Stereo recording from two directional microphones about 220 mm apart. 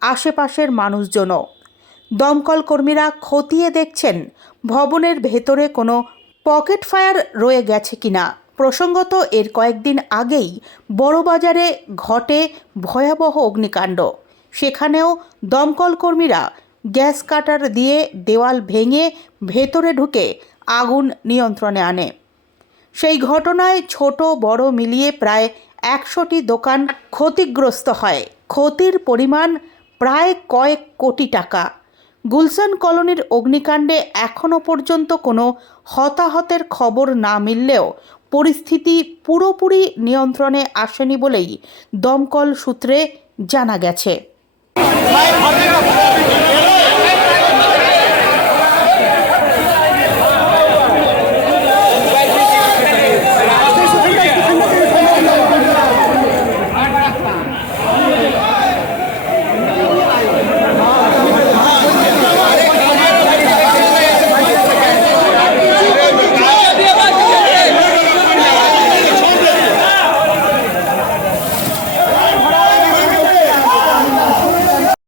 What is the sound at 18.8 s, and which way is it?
Speech, 15° left (ahead or behind).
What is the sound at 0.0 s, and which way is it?
Speech, 10° left (ahead or behind).